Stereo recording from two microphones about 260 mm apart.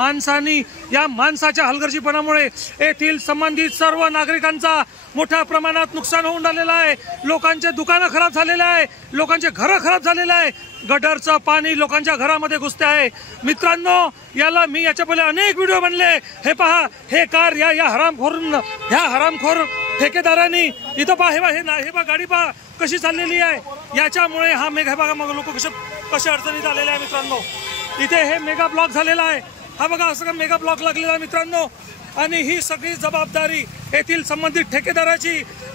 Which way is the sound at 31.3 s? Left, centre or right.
Centre.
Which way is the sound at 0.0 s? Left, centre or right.
Centre.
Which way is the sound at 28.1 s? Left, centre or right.
Centre.